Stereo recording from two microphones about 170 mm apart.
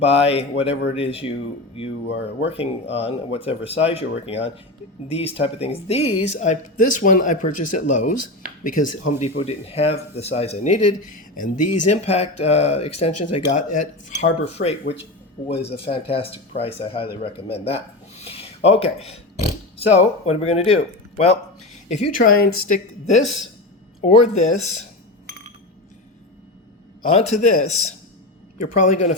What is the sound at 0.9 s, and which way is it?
Speech, 35° left (ahead or behind).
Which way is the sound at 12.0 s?
40° left (ahead or behind).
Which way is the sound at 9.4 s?
35° left (ahead or behind).